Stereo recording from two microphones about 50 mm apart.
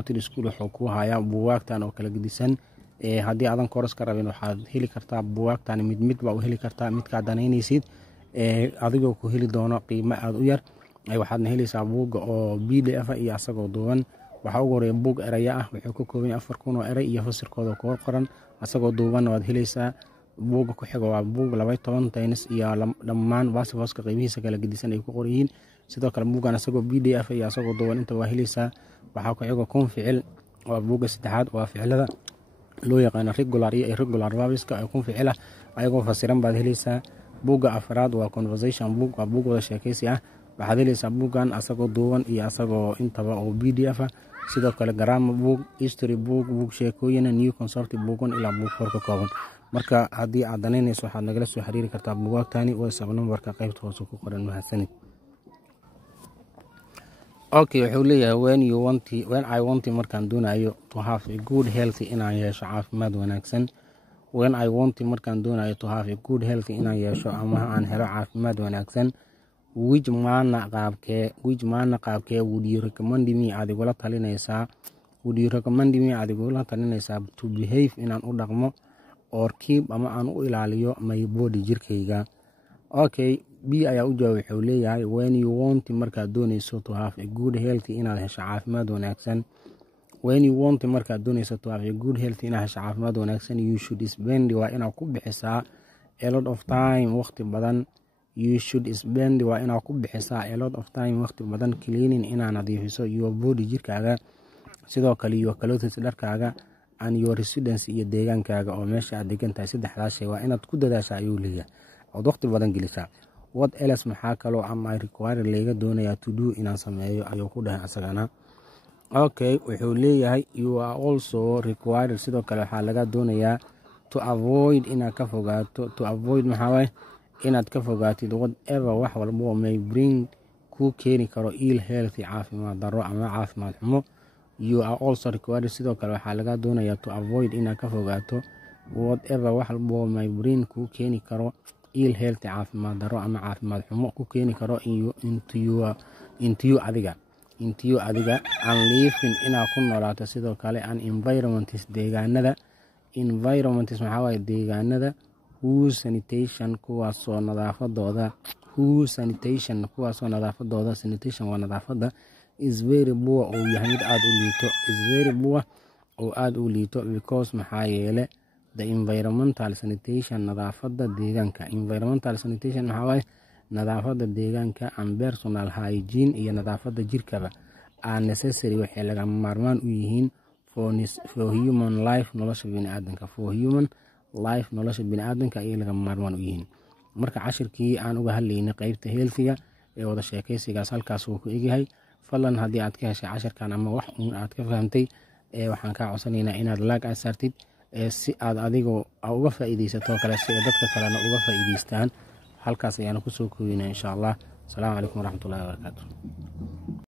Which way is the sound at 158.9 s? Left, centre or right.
Centre.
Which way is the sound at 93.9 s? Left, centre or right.
Left.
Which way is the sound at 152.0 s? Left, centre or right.
Left.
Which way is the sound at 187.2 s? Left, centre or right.
Left.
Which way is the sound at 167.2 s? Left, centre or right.
Left.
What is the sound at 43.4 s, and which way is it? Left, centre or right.
Speech, centre.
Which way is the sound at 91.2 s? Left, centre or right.
Left.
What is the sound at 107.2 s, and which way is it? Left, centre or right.
Speech, left.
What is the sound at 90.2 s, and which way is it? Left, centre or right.
Speech, left.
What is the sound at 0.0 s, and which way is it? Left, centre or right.
Speech, left.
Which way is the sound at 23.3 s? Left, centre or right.
Left.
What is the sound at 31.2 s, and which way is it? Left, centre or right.
Speech, left.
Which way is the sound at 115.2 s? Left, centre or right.
Left.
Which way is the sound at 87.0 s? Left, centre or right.
Left.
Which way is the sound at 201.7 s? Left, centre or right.
Left.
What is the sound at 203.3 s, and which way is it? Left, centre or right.
Speech, left.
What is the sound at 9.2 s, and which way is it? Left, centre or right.
Speech, centre.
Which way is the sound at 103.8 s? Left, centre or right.
Left.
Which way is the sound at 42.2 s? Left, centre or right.
Left.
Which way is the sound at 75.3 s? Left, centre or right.
Centre.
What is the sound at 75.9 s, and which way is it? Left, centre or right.
Speech, left.